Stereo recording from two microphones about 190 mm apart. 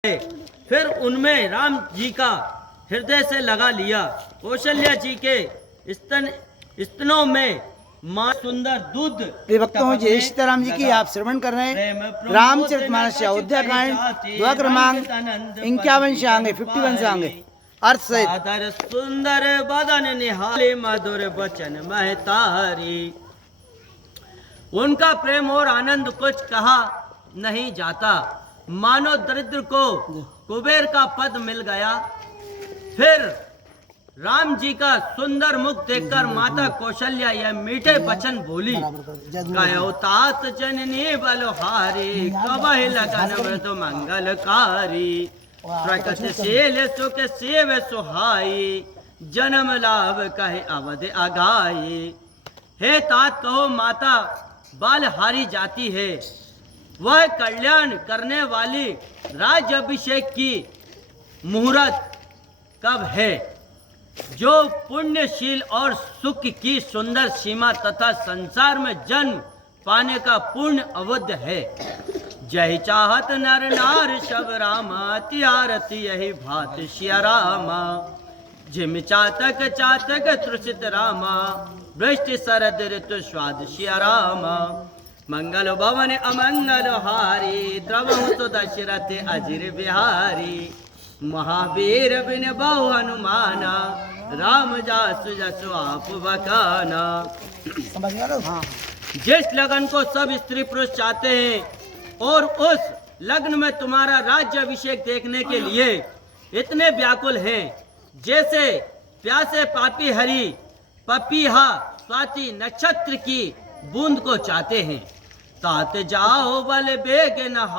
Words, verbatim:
फिर उनमें राम जी का हृदय से लगा लिया। कौशल्या जी के स्तन स्तनों में मां सुंदर दूध। भक्तों जय सीताराम जी की आप श्रवण कर रहे हैं रामचरितमानस अयोध्या कांड दुआ क्रमांक इक्यावन से आगे फिफ्टी वन से आगे अर्थ सहित। सुंदर बदन निहाले मधुर वचन महतारी, उनका प्रेम और आनंद कुछ कहा नहीं जाता, मानो दरिद्र को कुबेर का पद मिल गया। फिर राम जी का सुंदर मुख देखकर माता कौशल्या यह मीठे वचन बोली, कहो तात जननी बलहारी कबहि लगन व्रत मंगलकारी, प्रगतिशील सुख सेव सुहाई जन्म लाभ कहे अवध अगाई। हे तात कहो माता बालहारी जाती है, वह कल्याण करने वाली राज्य अभिषेक की मुहूर्त कब है, जो पुण्यशील और सुख की सुंदर सीमा तथा संसार में जन्म पाने का पूर्ण अवध है। जय चाहत नर नार सब रामा, त्यारती यही भात सिया रामा, जिम चातक चातक तृषित रामा, वृष्टि शरद ऋतु स्वाद सिया रामा, मंगल भवन अमंगल हारी, द्रवहु तो दशरथ अजिर बिहारी, महावीर बिन बहु हनुमाना, राम जासु जसु आप बकाना। जिस लगन को सब स्त्री पुरुष चाहते हैं और उस लग्न में तुम्हारा राज्य अभिषेक देखने के लिए इतने व्याकुल हैं, जैसे प्यासे पापी हरि पपीहा स्वाति नक्षत्र की बूंद को चाहते हैं। तात जाओ बल बेग न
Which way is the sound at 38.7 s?
20° right (ahead or behind).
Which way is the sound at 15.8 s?
5° right (ahead or behind).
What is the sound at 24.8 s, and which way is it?
A man's voice, 10° left (ahead or behind).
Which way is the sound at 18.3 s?
5° left (ahead or behind).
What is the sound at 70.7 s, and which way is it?
A man's voice, 10° left (ahead or behind).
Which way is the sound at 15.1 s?
45° left (ahead or behind).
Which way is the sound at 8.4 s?
40° left (ahead or behind).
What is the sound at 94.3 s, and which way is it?
A man's voice, 10° left (ahead or behind).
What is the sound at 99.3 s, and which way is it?
A man's voice, 10° left (ahead or behind).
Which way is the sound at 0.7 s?
10° left (ahead or behind).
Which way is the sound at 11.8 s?
50° left (ahead or behind).